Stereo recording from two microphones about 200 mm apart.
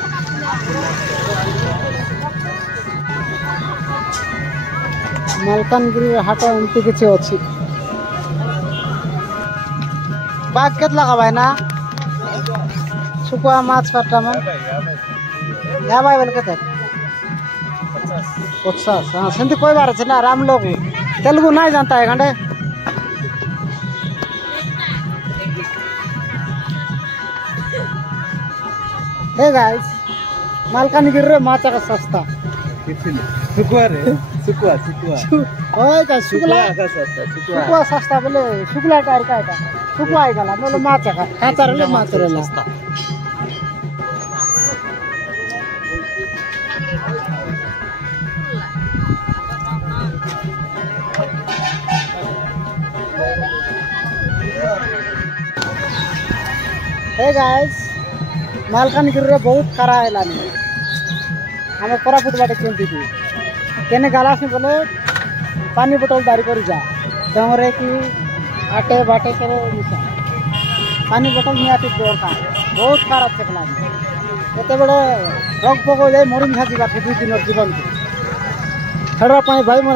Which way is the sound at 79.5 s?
5° right (ahead or behind).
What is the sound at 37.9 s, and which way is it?
Speech, 5° right (ahead or behind).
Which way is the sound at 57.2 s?
15° right (ahead or behind).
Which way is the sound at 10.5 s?
Centre (ahead or behind).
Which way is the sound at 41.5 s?
30° right (ahead or behind).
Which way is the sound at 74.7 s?
15° right (ahead or behind).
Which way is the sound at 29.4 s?
15° right (ahead or behind).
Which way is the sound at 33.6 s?
50° right (ahead or behind).